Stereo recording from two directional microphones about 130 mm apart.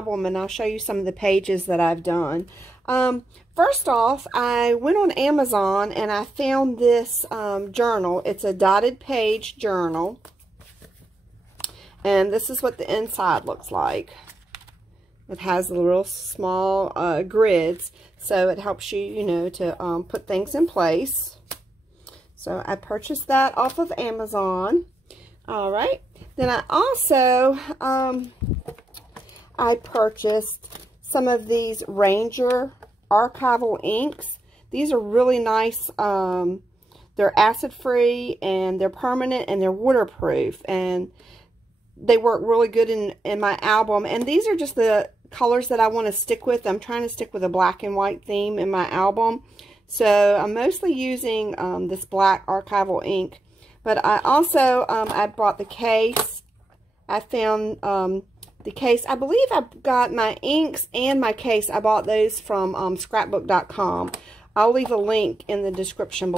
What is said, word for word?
and I'll show you some of the pages that I've done. Um, first off, I went on Amazon and I found this um, journal. It's a dotted page journal. And this is what the inside looks like. It has the real small uh, grids, so it helps you, you know, to um, put things in place. So I purchased that off of Amazon. All right. Then I also, um, I purchased some of these Ranger archival inks. These are really nice. Um, they're acid-free, and they're permanent, and they're waterproof, and they work really good in, in my album. And these are just the colors that I want to stick with. I'm trying to stick with a black and white theme in my album. So I'm mostly using um, this black archival ink. But I also, um, I bought the case. I found um, the case. I believe I got my inks and my case. I bought those from um, scrapbook dot com. I'll leave a link in the description below.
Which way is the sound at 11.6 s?
Centre (ahead or behind).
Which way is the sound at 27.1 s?
25° right (ahead or behind).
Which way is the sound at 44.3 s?
5° left (ahead or behind).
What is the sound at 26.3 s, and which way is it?
A woman's voice, 5° right (ahead or behind).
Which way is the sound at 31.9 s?
20° left (ahead or behind).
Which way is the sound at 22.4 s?
10° left (ahead or behind).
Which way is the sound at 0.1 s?
Centre (ahead or behind).